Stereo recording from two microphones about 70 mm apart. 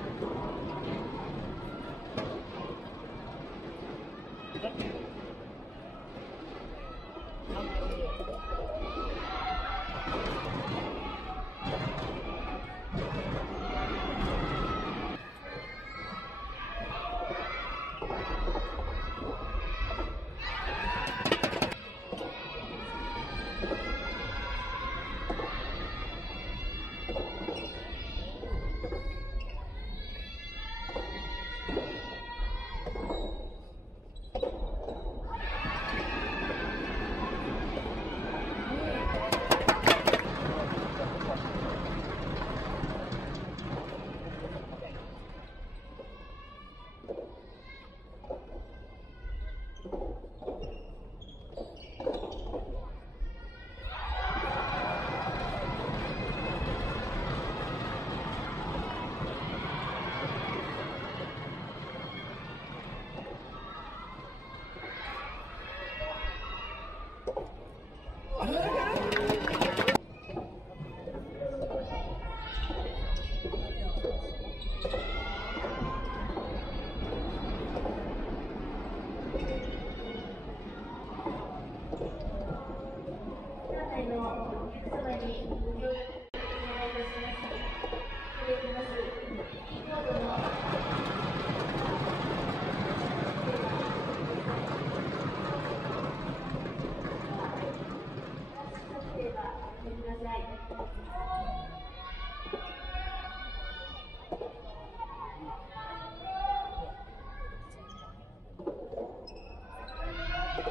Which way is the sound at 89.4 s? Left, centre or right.
Left.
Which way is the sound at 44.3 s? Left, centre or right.
Right.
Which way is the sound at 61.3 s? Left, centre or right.
Left.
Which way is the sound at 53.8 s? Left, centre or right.
Left.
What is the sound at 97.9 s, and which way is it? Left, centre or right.
Vehicle, right.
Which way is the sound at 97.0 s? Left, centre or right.
Right.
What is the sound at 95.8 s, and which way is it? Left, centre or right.
Vehicle, right.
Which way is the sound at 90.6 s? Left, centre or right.
Right.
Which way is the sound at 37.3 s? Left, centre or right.
Centre.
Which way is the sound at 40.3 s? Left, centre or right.
Right.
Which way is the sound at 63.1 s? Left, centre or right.
Left.